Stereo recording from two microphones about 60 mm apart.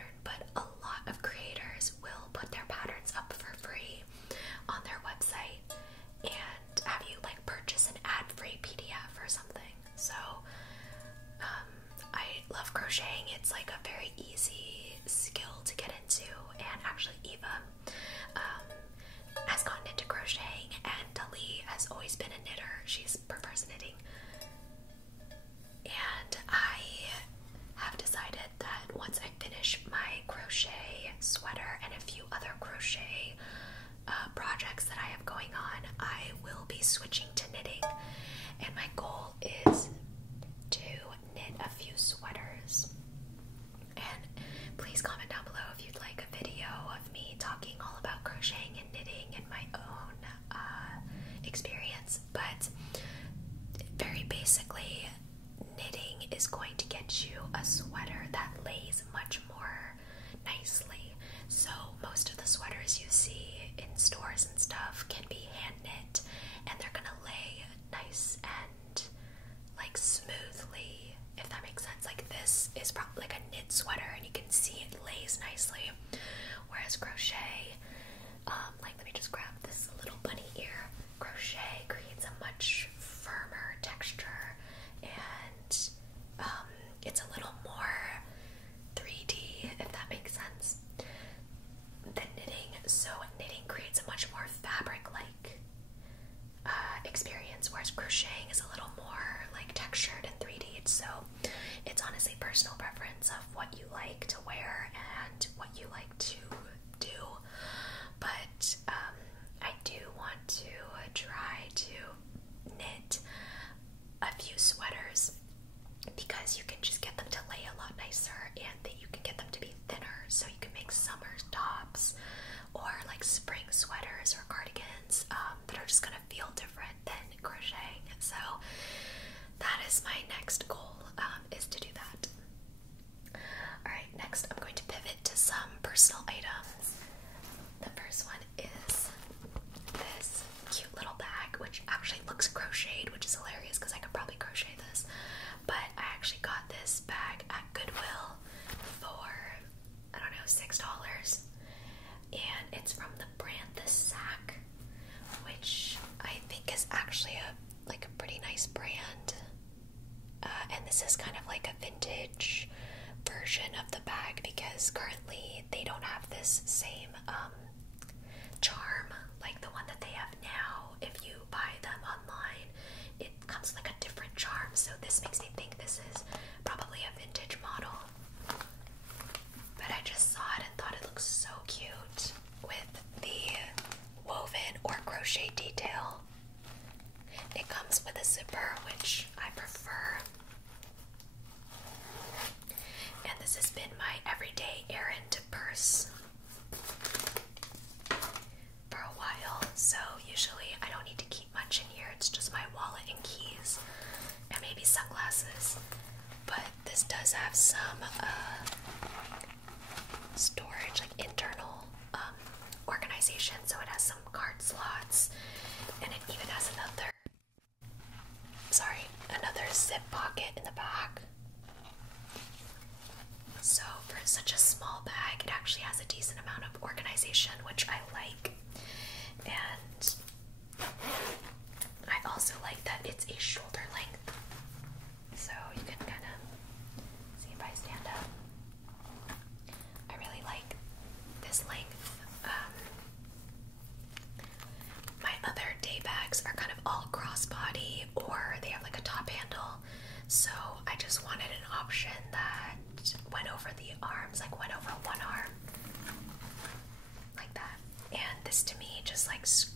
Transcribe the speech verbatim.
but a lot of creators will put their patterns up for free on their website and have you like purchase an ad-free P D F or something. So um, I love crocheting. It's like a very easy skill to get into, and actually Eva um, has gotten into crocheting, and Dali has always been a knitter. She prefers knitting, and I have decided that once I finish my crochet sweater and a few other crochet uh, projects that I have going on, I will be switching to knitting, and my goal is to knit a few sweaters. And please comment down below if you'd like a video of me talking all about crocheting and knitting and my own uh, experience. But very basically, knitting is going to get you a sweater that lays much more nicely. So most of the sweaters you see in stores and stuff can be hand knit, and they're gonna lay nice and like smoothly, if that makes sense. Like this is probably like a knit sweater, and you can see it lays nicely, whereas crochet, um, like let me just grab this little bunny ear, crochet creates a much firmer texture, and um, it's a little more three D, if that makes sense, than knitting. So knitting creates a much more fabric-like uh, experience, whereas crocheting is a little more like textured and three D. So it's honestly personal preference of what you like to wear and what you like to do. But um, I do want to try to knit a few sweaters because you can just get them to lay a lot nicer, and that you can get them to be thinner, so you can make summer tops or like spring sweaters or cardigans um, that are just gonna feel different than crocheting. So that is my next goal, um, is to do that. Alright, next I'm going to pivot to some personal items. The first one is this cute little bag, which actually looks crocheted, which is hilarious because I could probably crochet this. But I actually got this bag at Goodwill for, I don't know, six dollars. And it's from the brand The Sack, which I think is actually a like a pretty nice brand. Uh, and this is kind of like a vintage version of the bag because currently they don't have this same um, charm like the one that they have now. If you buy them online, it comes with like a different charm, so this makes me think this is probably a vintage model. But I just saw it and thought it looks so cute with the woven or crochet detail. It comes with a zipper, which I prefer. And this has been my everyday errand purse for a while, so usually I don't need to keep much in here. It's just my wallet and keys and maybe sunglasses. But this does have some uh, storage, like internal um, organization, so it has some card slots, and it even has another sorry another zip pocket in the back. So for such a small bag, it actually has a decent amount of organization, which I like. And I also like that it's a shoulder length, so you can kind of see if I stand up. I really like this length. Um, my other day bags are kind of all crossbody, or they have like a top handle, so I just wanted an option that went over the arms, like went over one arm like that. And this to me just like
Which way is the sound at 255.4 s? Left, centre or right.
Right.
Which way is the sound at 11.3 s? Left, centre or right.
Centre.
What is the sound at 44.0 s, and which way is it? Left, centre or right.
Whispering, centre.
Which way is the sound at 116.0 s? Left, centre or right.
Centre.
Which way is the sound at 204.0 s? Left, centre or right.
Centre.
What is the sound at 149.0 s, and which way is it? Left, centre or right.
Whispering, centre.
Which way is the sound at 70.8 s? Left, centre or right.
Centre.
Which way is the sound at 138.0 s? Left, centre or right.
Centre.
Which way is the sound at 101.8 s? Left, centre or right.
Centre.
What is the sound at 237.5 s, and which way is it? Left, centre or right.
Whispering, right.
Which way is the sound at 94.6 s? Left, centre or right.
Centre.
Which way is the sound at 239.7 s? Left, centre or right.
Centre.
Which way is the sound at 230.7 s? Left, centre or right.
Left.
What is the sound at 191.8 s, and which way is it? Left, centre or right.
Zipper, left.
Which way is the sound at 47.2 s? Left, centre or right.
Centre.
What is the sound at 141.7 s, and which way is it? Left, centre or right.
Whispering, centre.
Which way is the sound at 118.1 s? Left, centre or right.
Centre.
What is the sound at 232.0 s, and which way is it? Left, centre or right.
Speech, centre.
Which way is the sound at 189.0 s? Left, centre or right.
Centre.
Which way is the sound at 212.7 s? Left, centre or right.
Centre.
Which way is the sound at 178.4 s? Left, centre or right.
Centre.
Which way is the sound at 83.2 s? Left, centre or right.
Centre.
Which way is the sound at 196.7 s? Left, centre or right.
Left.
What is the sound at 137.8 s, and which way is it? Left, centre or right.
Whispering, right.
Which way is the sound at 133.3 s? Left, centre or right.
Centre.